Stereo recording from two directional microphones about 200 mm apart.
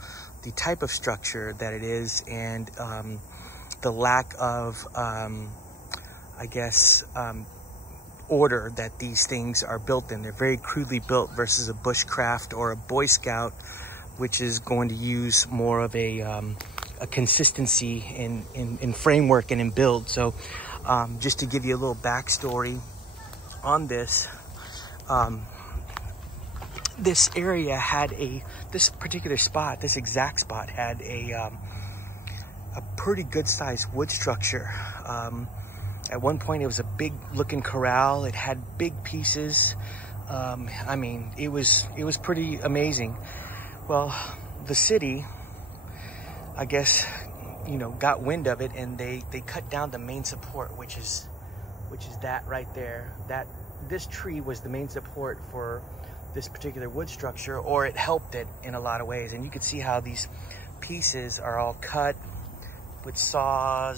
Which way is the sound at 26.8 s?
Centre (ahead or behind).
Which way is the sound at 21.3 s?
15° left (ahead or behind).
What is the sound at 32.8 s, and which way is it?
Speech, 15° left (ahead or behind).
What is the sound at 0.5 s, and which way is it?
Speech, 15° left (ahead or behind).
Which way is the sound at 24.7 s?
20° left (ahead or behind).